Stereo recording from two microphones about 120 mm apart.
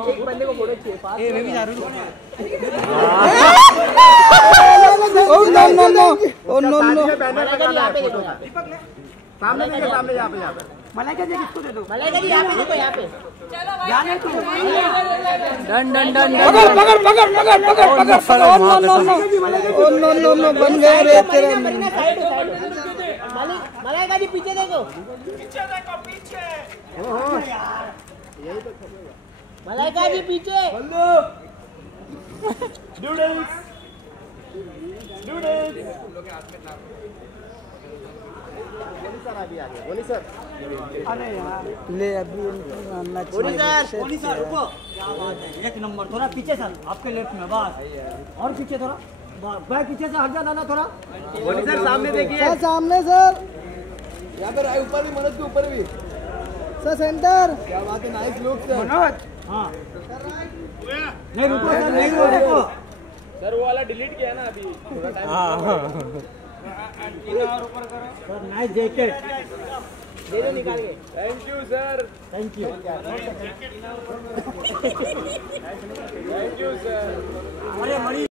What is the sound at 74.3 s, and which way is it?
Speech, 40° right (ahead or behind).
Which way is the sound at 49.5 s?
50° right (ahead or behind).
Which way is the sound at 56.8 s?
30° left (ahead or behind).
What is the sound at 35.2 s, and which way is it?
Speech, 40° right (ahead or behind).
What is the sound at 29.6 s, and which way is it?
Speech, 45° right (ahead or behind).